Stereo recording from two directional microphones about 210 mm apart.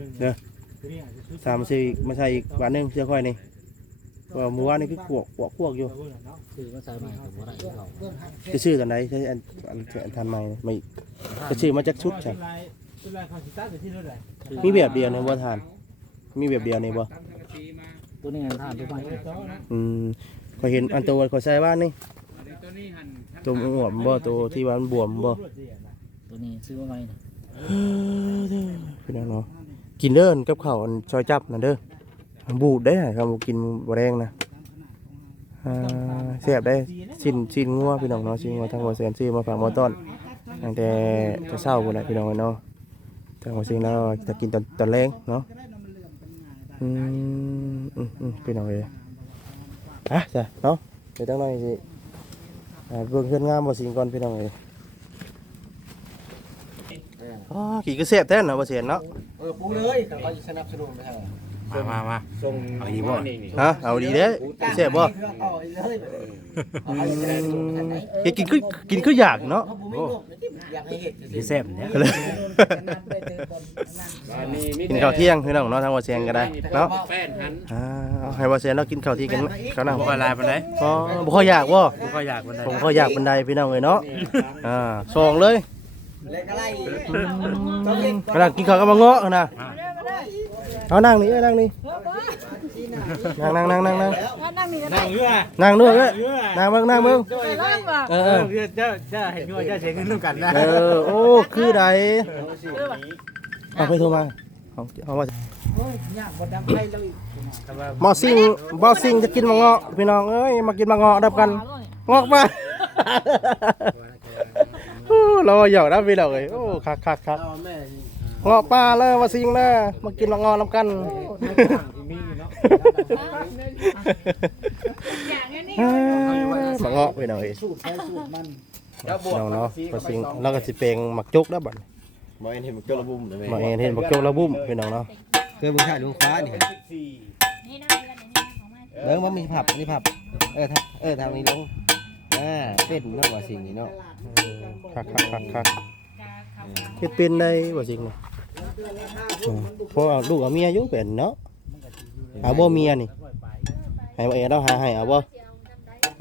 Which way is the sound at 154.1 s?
30° left (ahead or behind).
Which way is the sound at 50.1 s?
Centre (ahead or behind).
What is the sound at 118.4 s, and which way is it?
Speech, 5° left (ahead or behind).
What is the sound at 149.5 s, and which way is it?
Speech, 30° left (ahead or behind).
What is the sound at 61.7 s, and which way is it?
Speech, 5° left (ahead or behind).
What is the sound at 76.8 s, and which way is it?
A man's voice, 45° right (ahead or behind).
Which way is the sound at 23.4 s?
40° left (ahead or behind).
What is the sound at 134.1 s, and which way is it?
Speech, 5° right (ahead or behind).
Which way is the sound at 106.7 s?
25° left (ahead or behind).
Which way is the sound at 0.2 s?
40° left (ahead or behind).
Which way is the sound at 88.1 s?
5° right (ahead or behind).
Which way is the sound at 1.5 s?
40° left (ahead or behind).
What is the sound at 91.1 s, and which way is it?
Speech, 45° right (ahead or behind).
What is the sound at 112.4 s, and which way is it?
Speech, 5° right (ahead or behind).